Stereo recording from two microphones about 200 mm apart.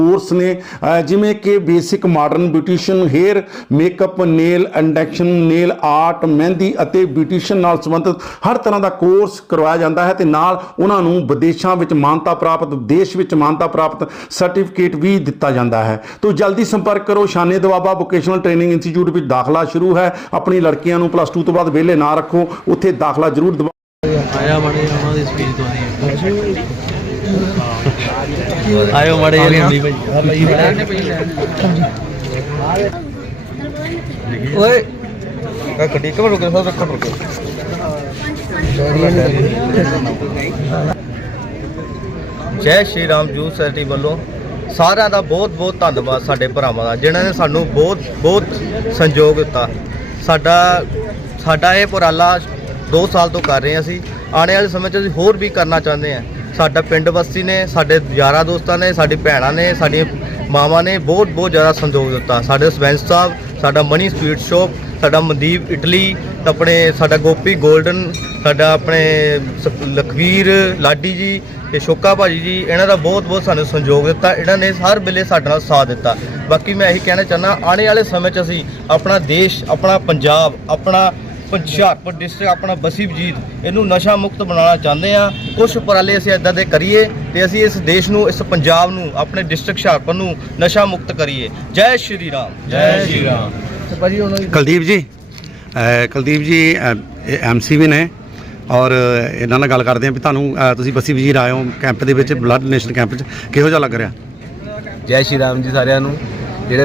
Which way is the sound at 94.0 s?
10° right (ahead or behind).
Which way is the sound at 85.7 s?
25° left (ahead or behind).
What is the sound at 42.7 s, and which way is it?
Speech, 20° left (ahead or behind).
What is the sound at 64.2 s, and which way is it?
A man's voice, 15° left (ahead or behind).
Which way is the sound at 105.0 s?
25° left (ahead or behind).